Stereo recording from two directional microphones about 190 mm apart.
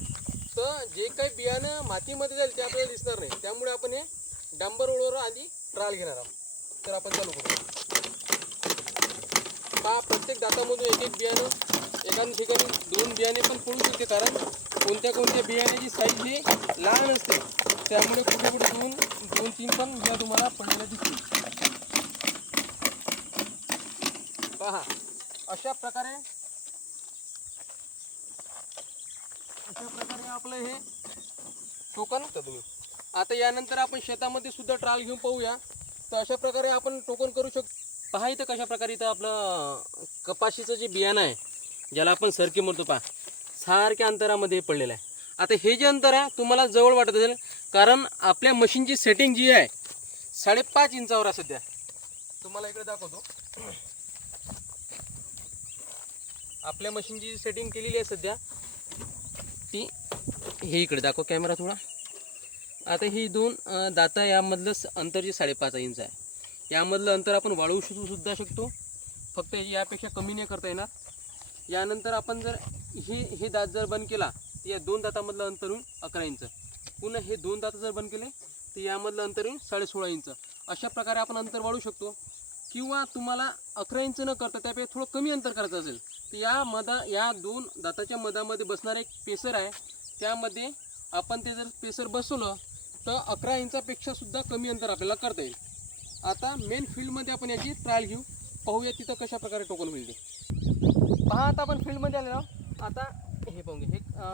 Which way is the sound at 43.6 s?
40° left (ahead or behind).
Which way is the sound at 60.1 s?
5° right (ahead or behind).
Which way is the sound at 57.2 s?
35° left (ahead or behind).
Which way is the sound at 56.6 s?
20° left (ahead or behind).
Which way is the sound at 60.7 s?
55° left (ahead or behind).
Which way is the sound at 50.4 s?
60° left (ahead or behind).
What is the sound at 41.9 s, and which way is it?
Cricket, 40° left (ahead or behind).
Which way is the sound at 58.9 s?
5° right (ahead or behind).